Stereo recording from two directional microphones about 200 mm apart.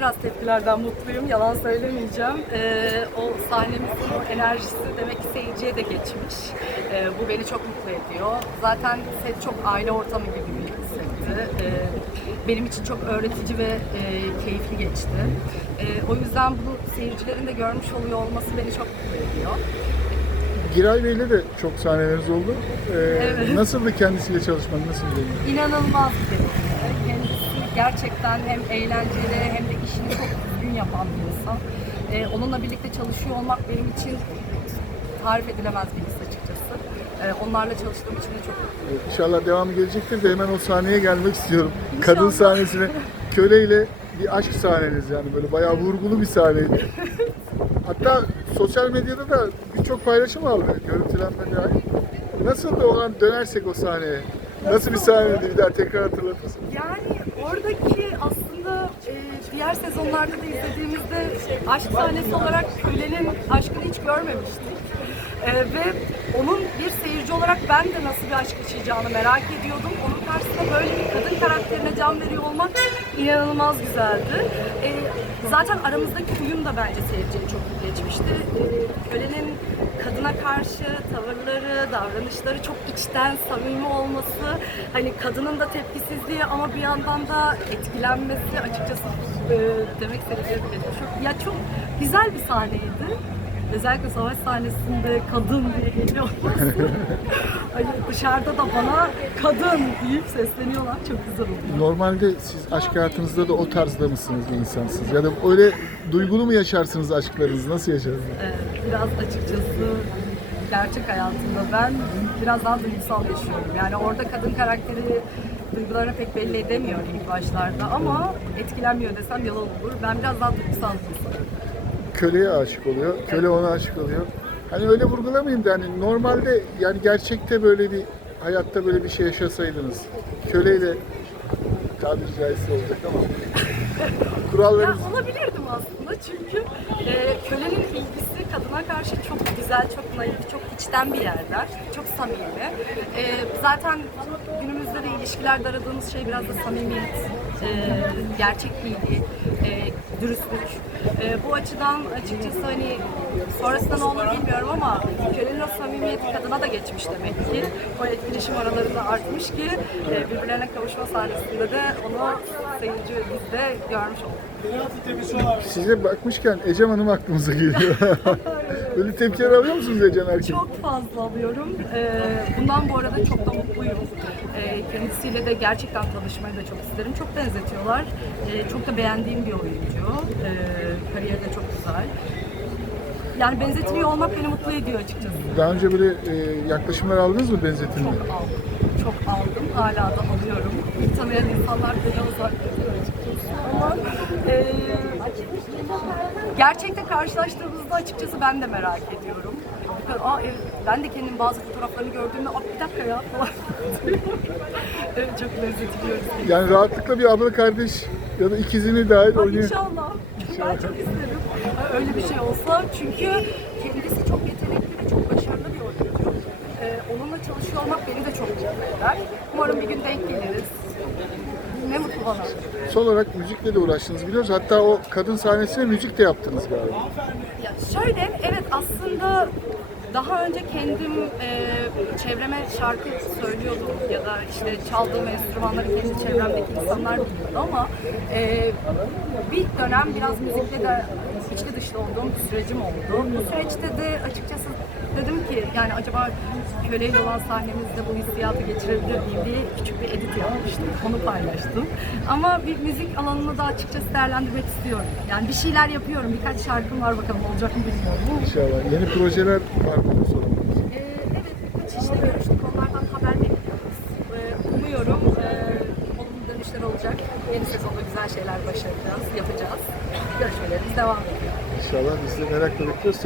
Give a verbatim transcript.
Biraz tepkilerden mutluyum, yalan söylemeyeceğim. Ee, o sahnemizin o enerjisi demek ki seyirciye de geçmiş. Ee, bu beni çok mutlu ediyor. Zaten set çok aile ortamı gibi bir setti. Ee, benim için çok öğretici ve e, keyifli geçti. Ee, o yüzden bunu seyircilerin de görmüş oluyor olması beni çok mutlu ediyor. Giray Bey'le de çok sahneleriniz oldu. Ee, evet. Nasıldı kendisiyle çalışmak, nasıl değil? İnanılmaz bir kendisi. Gerçekten hem eğlenceli hem de işini çok düzgün yapan bir insan. Ee, onunla birlikte çalışıyor olmak benim için tarif edilemez bir his açıkçası. Ee, onlarla çalıştığım için de çok mutluyum. İnşallah devamı gelecektir de hemen o sahneye gelmek istiyorum. İnşallah. Kadın sahnesine. Köleyle bir aşk sahneniz yani böyle bayağı vurgulu bir sahneydi. Hatta sosyal medyada da birçok paylaşım aldı görüntülenme dair. Nasıl da olan dönersek o sahneye? Nasıl bir sahneydi? Bir daha tekrar hatırlatırsın. Yani oradaki aslında e, diğer sezonlarda da izlediğimizde şey, aşk sahnesi olarak kölenin aşkını hiç görmemiştik. E, ve onun bir seyirci olarak ben de nasıl bir aşk yaşayacağını merak ediyordum. Onun karşısında böyle bir kadın karakterine can veriyor olmak inanılmaz güzeldi. E, zaten aramızdaki uyum da bence seyirciyi çok iyi geçmişti. E, kölenin kadına karşı tavırları, davranışları çok içten, samimi olması, hani kadının da tepkisizliği ama bir yandan da etkilenmesi açıkçası e, demek istediğim çok, ya çok güzel bir sahneydi. Özellikle savaş sahnesinde kadın diye geliyor olması. Hani dışarıda da bana kadın deyip sesleniyorlar, çok güzel oluyor. Normalde siz aşk hayatınızda da o tarzda mısınız bir insansınız? Ya da öyle duygulu mu yaşarsınız aşklarınızı? Nasıl yaşarsınız? Ee, biraz açıkçası gerçek hayatımda ben biraz daha duygusal yaşıyorum. Yani orada kadın karakteri duygularını pek belli edemiyor ilk başlarda ama etkilenmiyor desem yalan olur. Ben biraz daha duygusal bir insanım. Köleye aşık oluyor, köle ona aşık oluyor. Hani öyle vurgulamayayım da hani normalde yani gerçekte böyle bir hayatta böyle bir şey yaşasaydınız köleyle tabiri caizse olacak ama kurallarınız... Ya olabilirdim aslında çünkü e, kölenin ilgisi kadına karşı çok güzel, çok naif, çok içten bir yerler, çok samimi. E, zaten günümüzde de ilişkilerde aradığımız şey biraz da samimiyet, e, gerçek bilgi, e, dürüstlük. E, bu açıdan açıkçası hani sonrasında ne olur bilmiyorum ama kölenin o samimiyeti kadına da geçmiş demek ki. O etkileşim aralarında artmış ki e, birbirlerine kavuşma sahnesinde de onu seyirci ve biz de görmüş olduk. Size bakmışken Ecem Hanım aklımıza geliyor. Böyle tepkiler alıyor musunuz Ecem Erkin? Çok fazla alıyorum. Bundan bu arada çok da mutluyum. Kendisiyle de gerçekten tanışmayı da çok isterim. Çok benzetiyorlar. Çok da beğendiğim bir oyuncu. Kariyeri de çok güzel. Yani benzetiliyor olmak beni mutlu ediyor açıkçası. Daha önce böyle yaklaşımlar aldınız mı benzetilme? Çok aldım. Çok aldım. Hala da alıyorum. İlk tanıyan insanlar beni uzak ediyor açıkçası. Ama e, gerçekten karşılaştığımızda açıkçası ben de merak ediyorum. Aa, evet, ben de kendim bazı fotoğraflarını gördüğümde bir dakika ya falan evet, çok benzetiliyoruz. Yani rahatlıkla bir abla kardeş ya da ikizini dahil oynuyor. İnşallah. İnşallah. Ben çok isterim. Öyle bir şey olsa çünkü kendisi çok yetenekli ve çok başarılı bir oyuncu. Ee, onunla çalışıyor olmak beni de çok mutlu eder. Umarım bir gün denk geliriz. Ne mutlu bana. Son olarak müzikle de uğraştınız biliyoruz. Hatta o kadın sahnesine müzik de yaptınız galiba. Ya şöyle, evet aslında daha önce kendim e, çevreme şarkı söylüyordum ya da işte çaldığım enstrümanları kendi çevremdeki insanlar biliyordu ama e, bir dönem biraz müzikle de içli dışlı olduğum bir sürecim oldu. Bu süreçte de açıkçası dedim ki yani acaba köleyle olan sahnemizde bu hissiyatı geçirebilir miyim diye küçük bir edit yapmıştım. Onu paylaştım. Ama bir müzik alanını da açıkçası değerlendirmek istiyorum. Yani bir şeyler yapıyorum. Birkaç şarkım var bakalım olacak mı bilmiyorum. İnşallah. Yeni projeler var mı? Ee, evet birkaç işte görüştük. Onlardan haber bekliyoruz. Ee, umuyorum e, olumlu dönüşler olacak. Yeni sezonda güzel şeyler başaracağız, yapacağız. Görüşmelerimiz devam ediyor. İnşallah biz de merakla bekliyoruz.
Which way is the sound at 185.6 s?
20° left (ahead or behind).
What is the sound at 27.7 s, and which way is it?
Speech, 5° left (ahead or behind).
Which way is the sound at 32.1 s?
10° left (ahead or behind).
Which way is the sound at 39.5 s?
20° left (ahead or behind).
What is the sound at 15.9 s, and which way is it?
Speech, 5° left (ahead or behind).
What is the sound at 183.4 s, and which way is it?
Speech, 10° left (ahead or behind).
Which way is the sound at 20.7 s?
20° left (ahead or behind).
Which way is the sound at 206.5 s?
15° left (ahead or behind).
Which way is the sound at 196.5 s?
10° left (ahead or behind).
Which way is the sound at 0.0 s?
5° left (ahead or behind).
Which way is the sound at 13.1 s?
10° left (ahead or behind).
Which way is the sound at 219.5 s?
10° left (ahead or behind).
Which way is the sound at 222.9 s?
20° left (ahead or behind).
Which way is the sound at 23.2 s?
5° left (ahead or behind).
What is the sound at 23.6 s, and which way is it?
Speech, 25° left (ahead or behind).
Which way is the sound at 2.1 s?
5° left (ahead or behind).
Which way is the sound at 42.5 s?
10° left (ahead or behind).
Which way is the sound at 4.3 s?
10° left (ahead or behind).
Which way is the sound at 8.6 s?
5° left (ahead or behind).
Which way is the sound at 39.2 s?
5° left (ahead or behind).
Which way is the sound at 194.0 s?
10° left (ahead or behind).